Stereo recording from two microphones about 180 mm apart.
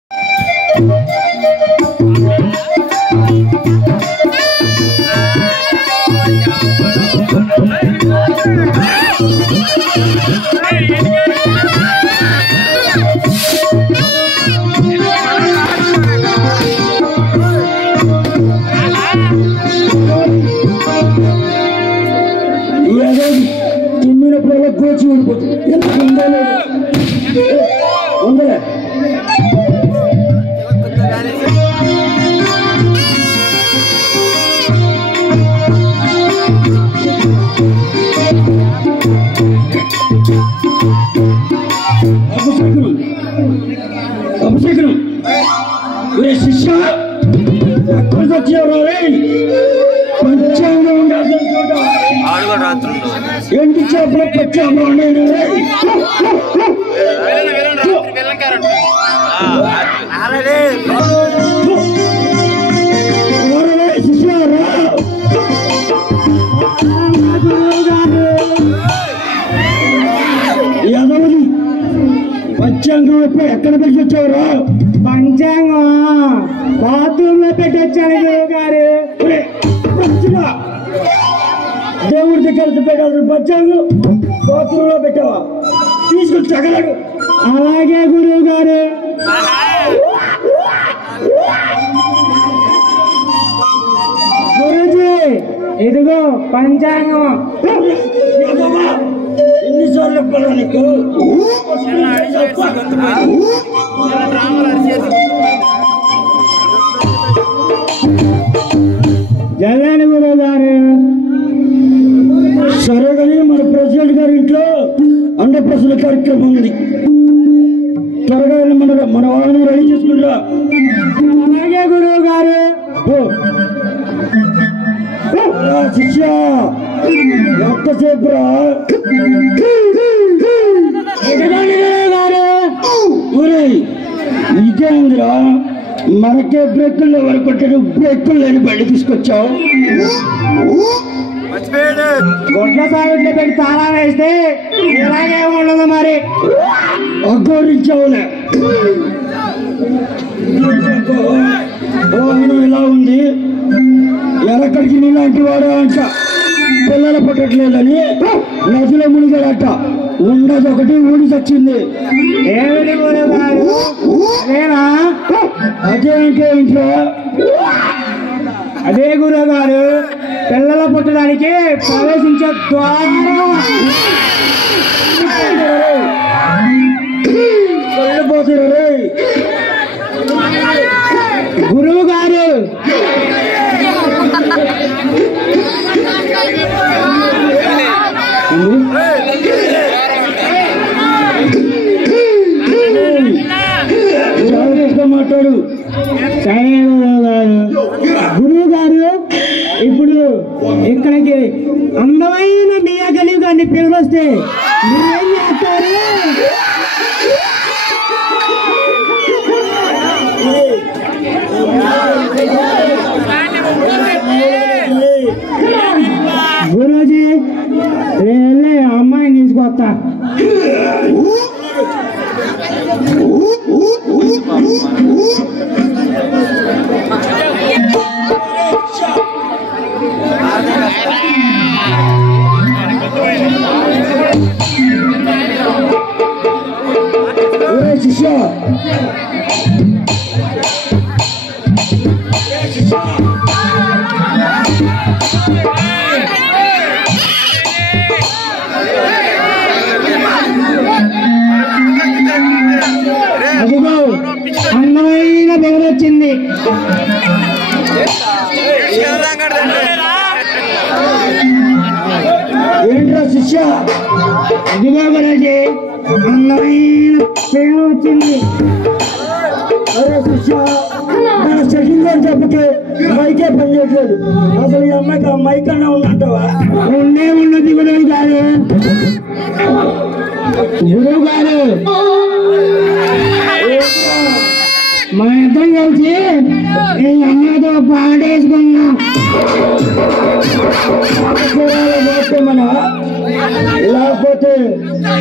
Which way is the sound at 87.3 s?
40° left (ahead or behind).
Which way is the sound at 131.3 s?
35° left (ahead or behind).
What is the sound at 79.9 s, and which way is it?
Music, 40° left (ahead or behind).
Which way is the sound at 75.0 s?
40° left (ahead or behind).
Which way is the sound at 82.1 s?
40° left (ahead or behind).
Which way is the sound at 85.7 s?
40° left (ahead or behind).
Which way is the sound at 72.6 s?
40° left (ahead or behind).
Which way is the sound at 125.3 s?
40° left (ahead or behind).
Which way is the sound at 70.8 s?
40° left (ahead or behind).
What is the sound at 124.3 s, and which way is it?
Music, 40° left (ahead or behind).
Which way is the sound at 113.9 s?
40° left (ahead or behind).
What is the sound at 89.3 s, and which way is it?
Music, 10° right (ahead or behind).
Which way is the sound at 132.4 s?
25° left (ahead or behind).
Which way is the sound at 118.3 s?
40° left (ahead or behind).